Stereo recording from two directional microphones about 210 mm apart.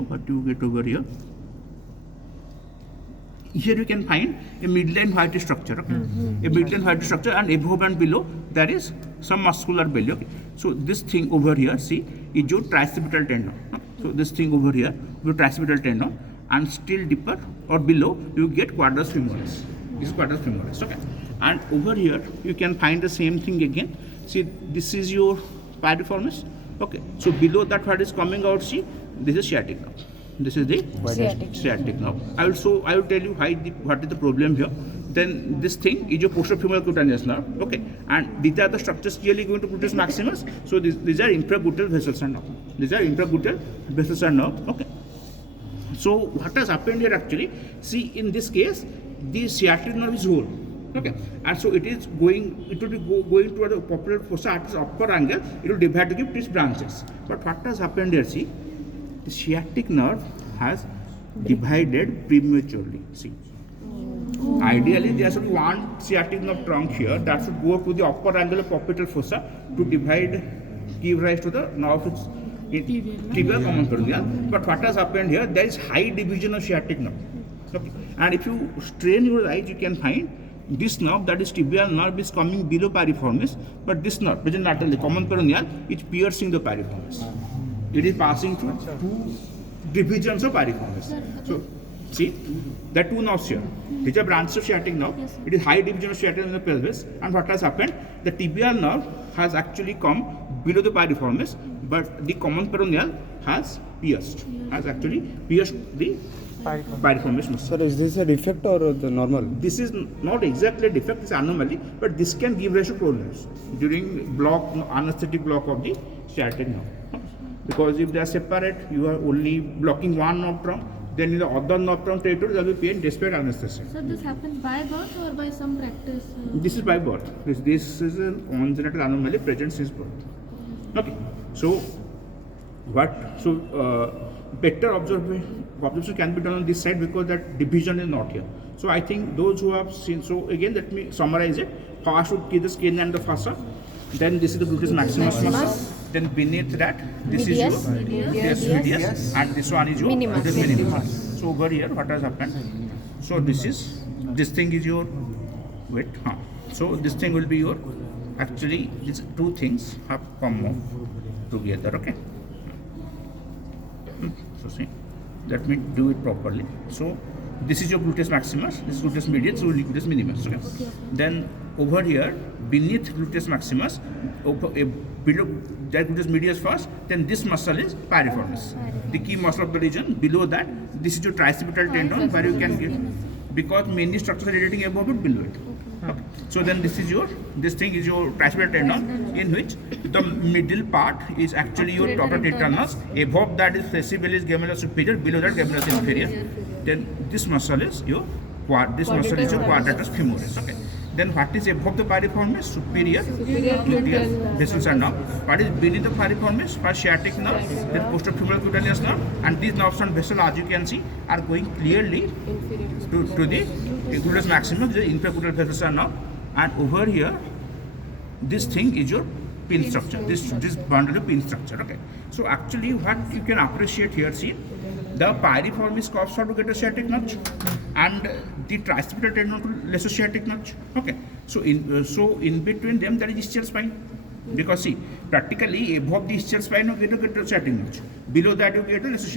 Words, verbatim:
over two get over here. Here you can find a midline white structure, okay? Mm-hmm. A midline white structure, and above and below there is some muscular belly, okay? So this thing over here, see, is your tricipital tendon. Okay? So this thing over here, your tricipital tendon, and still deeper or below you get quadratus femoris. This is quadratus femoris, okay? And over here you can find the same thing again. See, this is your piriformis, okay? So below that, what is coming out? See, this is sciatic nerve. This is the sciatic, sciatic nerve. I will show. I will tell you why the, what is the problem here. Then this thing is your posterofemoral cutaneous nerve. Okay, and these are the structures clearly going to gluteus maximus. So these, these are infragluteal vessels and nerve. These are infragluteal vessels and nerve. Okay. So what has happened here actually? See, in this case, the sciatic nerve is whole. Okay, and so it is going. It will be go, going toward the popliteal fossa at its upper angle. It will divide to give its branches. But what has happened here? See. The sciatic nerve has divided prematurely. See, oh. Ideally there should be one sciatic nerve trunk here that should go to the upper angle of popliteal fossa to divide, give rise to the nerve tibial common peroneal. But what has happened here? There is high division of sciatic nerve. Okay, and if you strain your eyes, you can find this nerve, that is tibial nerve, is coming below piriformis, but this nerve, present laterally, common peroneal, is piercing the piriformis. It is passing through two divisions of piriformis. So, see, there are two nerves here. These are branches of sciatic nerve. It is high division of sciatic nerve in the pelvis. And what has happened? The tibial nerve has actually come below the piriformis, but the common peroneal has pierced, has actually pierced the piriformis. Sir, is this a defect or the normal? This is not exactly a defect, it's anomaly, but this can give rise to prolapse during block, anesthetic block of the sciatic nerve. Because if they are separate, you are only blocking one nerve trunk, then in the other nerve trunk territory there will be pain despite anesthesia. So this happens by birth or by some practice? Uh... This is by birth. This, this is a congenital anomaly present since birth. Okay. So what? So uh, better observation, observation can be done on this side because that division is not here. So I think those who have seen. So again, let me summarize it. First would be the skin and the fossa. Then this is the gluteus maximus muscle. Then beneath that, this medius, is your medius, medius, and this one is your gluteus minimus. So over here, what has happened? So this is, this thing is your, wait, huh. So this thing will be your, actually these two things have come together, okay? So see, let me do it properly. So this is your gluteus maximus, this is gluteus medius, so gluteus minimus, okay? Okay. Then over here, beneath gluteus maximus, over, uh, below that gluteus medius first, then this muscle is piriformis, the key muscle of the region. Below that, this is your tricipital tendon where you can get, because many structures are relating above it, below it. Okay. Okay. So then this is your, this thing is your tricipital tendon, in which the middle part is actually your tautotetranus. Above that is fasciculus gemellus superior, below that gemellus inferior. Then this muscle is your, this muscle is your quadratus femoris. Okay. Then what is above the piriformis? Superior gluteal vessels and nerve. What is beneath the piriformis? First sciatic nerve, then posterofemoral cutaneous nerve, and these nerves and vessels, as you can see, are going clearly to, to the gluteus maximus, the infragluteal vessels and nerve. And over here, this thing is your pin structure. This this bundle of pin structure. Okay. So actually, what you can appreciate here, see, the piriformis curves are to get a sciatic notch, and the tricipital tendon to lesser sciatic notch. Okay, so in uh, so in between them there is ischial spine, because see, practically above the ischial spine you get a, get a sciatic notch, below that you get a lesser sciatic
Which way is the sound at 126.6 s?
40° left (ahead or behind).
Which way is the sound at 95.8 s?
40° left (ahead or behind).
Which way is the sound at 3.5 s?
50° left (ahead or behind).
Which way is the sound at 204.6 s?
55° left (ahead or behind).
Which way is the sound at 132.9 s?
40° left (ahead or behind).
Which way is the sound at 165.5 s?
55° left (ahead or behind).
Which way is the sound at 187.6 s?
50° left (ahead or behind).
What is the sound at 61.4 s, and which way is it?
A man's voice, 50° left (ahead or behind).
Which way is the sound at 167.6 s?
50° left (ahead or behind).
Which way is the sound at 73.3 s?
45° left (ahead or behind).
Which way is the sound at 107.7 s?
20° left (ahead or behind).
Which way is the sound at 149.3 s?
45° left (ahead or behind).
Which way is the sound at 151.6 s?
45° left (ahead or behind).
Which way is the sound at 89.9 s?
45° left (ahead or behind).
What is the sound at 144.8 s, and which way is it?
A man's voice, 40° left (ahead or behind).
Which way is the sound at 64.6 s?
45° left (ahead or behind).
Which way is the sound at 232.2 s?
50° left (ahead or behind).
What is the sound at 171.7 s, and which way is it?
Speech, 50° left (ahead or behind).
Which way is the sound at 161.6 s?
50° left (ahead or behind).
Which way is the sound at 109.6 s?
45° left (ahead or behind).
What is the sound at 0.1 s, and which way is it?
A man's voice, 40° left (ahead or behind).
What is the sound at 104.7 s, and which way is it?
A man's voice, 40° left (ahead or behind).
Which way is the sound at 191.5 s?
55° left (ahead or behind).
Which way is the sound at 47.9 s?
45° left (ahead or behind).